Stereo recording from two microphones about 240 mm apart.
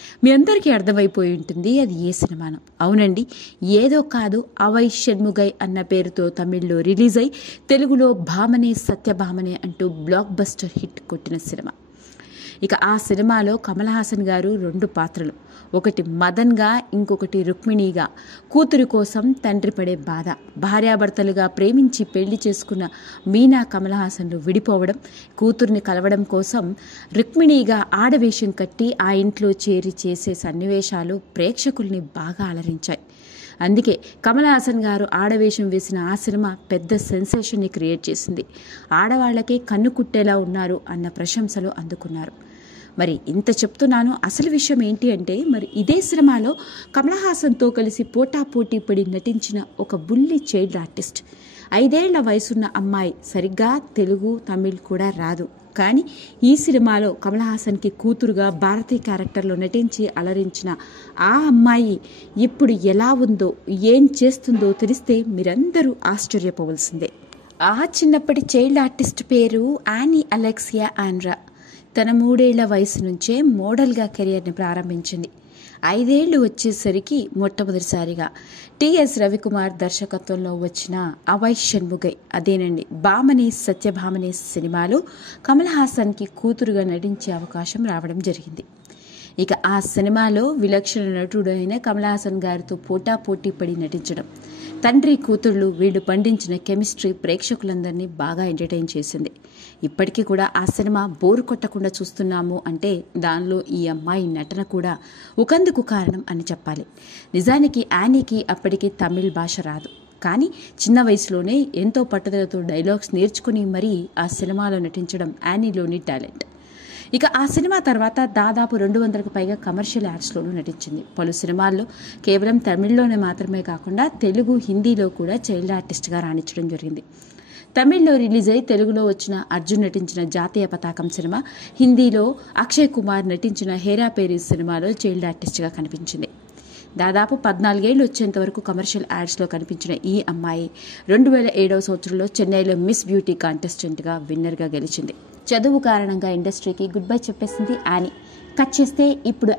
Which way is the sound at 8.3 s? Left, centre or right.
Left.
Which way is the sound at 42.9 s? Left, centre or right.
Left.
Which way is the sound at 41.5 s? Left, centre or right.
Left.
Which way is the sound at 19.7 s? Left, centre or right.
Left.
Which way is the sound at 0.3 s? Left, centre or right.
Left.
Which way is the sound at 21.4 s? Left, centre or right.
Left.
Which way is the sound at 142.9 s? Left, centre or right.
Left.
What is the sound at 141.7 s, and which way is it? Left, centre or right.
A woman's voice, left.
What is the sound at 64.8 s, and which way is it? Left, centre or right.
A woman's voice, left.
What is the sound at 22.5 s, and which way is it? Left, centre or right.
A woman's voice, left.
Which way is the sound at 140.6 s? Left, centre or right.
Left.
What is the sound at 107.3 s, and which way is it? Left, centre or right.
A woman's voice, left.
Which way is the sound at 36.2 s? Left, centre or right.
Left.